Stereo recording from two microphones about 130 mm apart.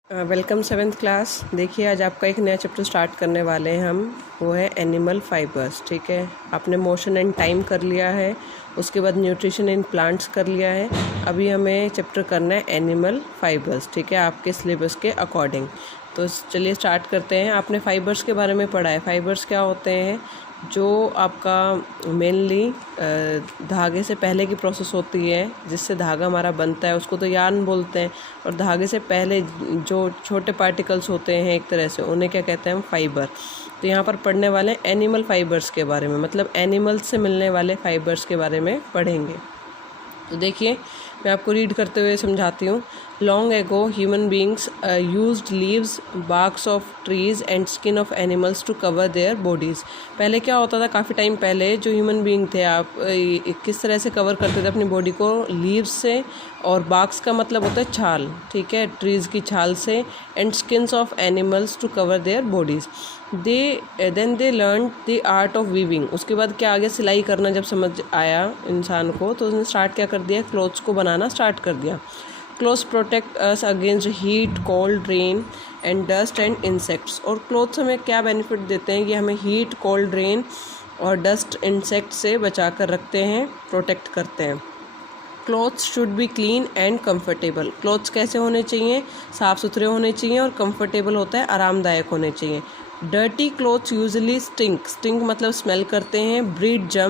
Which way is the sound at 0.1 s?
50° left (ahead or behind).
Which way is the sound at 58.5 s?
40° left (ahead or behind).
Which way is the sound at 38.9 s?
45° left (ahead or behind).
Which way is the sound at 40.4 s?
40° left (ahead or behind).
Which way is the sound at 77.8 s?
35° left (ahead or behind).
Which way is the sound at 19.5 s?
45° left (ahead or behind).